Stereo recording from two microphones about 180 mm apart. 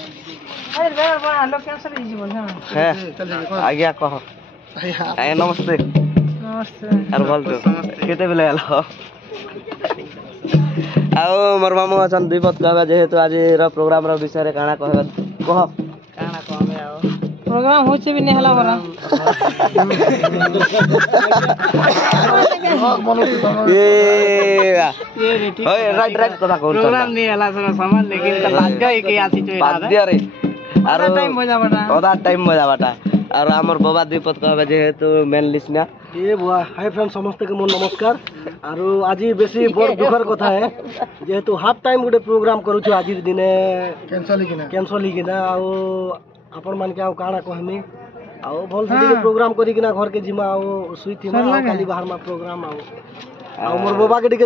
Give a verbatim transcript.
आज्ञा कह आज्ञा नमस्ते नमस्ते भल केते बेले आल आउ मोर मामू अच्छा दुई पद कहबा जेहेतु आज प्रोग्राम रो विषय रे काना कहबा कह काना कहबे आउ प्रोग्राम होचे भी नहीं हला बरा ये ओए राइट राइट कथा कहू प्रोग्राम नहीं हला सामान लेकिन त बाध्य के आसी तो बाध्य रे आरो टाइम मजा बाटा ओदा टाइम मजा बाटा और हमर बाबा दुई पद कहबा जेहेतु मेन लिसना ए बुआ हाय फ्रेंड समस्त के मन नमस्कार आरो आज बेसी बड़ दुखर कथा है जेहेतु हाफ टाइम गुटे प्रोग्राम करू छु आज दिने कैंसिल किना कैंसिल किना आ अपन मान के आ काना कहमी आ भल से प्रोग्राम करी किना घर के जिमा आ सुई थी खाली बाहर में प्रोग्राम आ मोर बाबा के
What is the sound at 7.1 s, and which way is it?
Speech, 5° left (ahead or behind).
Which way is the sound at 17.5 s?
30° right (ahead or behind).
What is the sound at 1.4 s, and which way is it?
Speech, 25° left (ahead or behind).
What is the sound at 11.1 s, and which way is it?
A man's voice, 15° right (ahead or behind).